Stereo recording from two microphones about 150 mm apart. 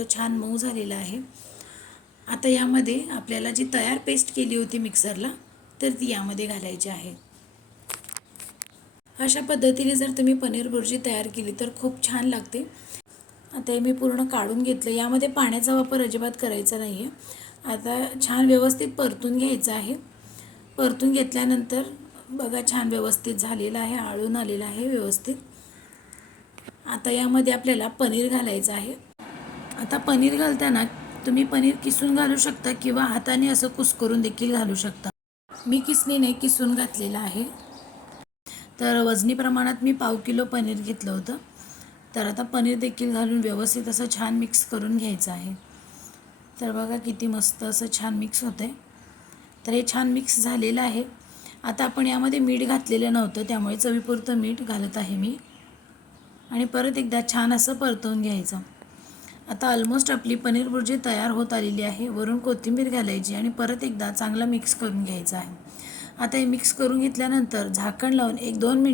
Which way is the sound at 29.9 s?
25° left (ahead or behind).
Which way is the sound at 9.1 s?
50° left (ahead or behind).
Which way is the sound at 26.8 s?
40° left (ahead or behind).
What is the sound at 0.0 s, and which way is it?
Speech, 50° left (ahead or behind).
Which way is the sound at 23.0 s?
35° left (ahead or behind).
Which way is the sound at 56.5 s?
25° left (ahead or behind).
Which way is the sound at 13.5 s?
35° left (ahead or behind).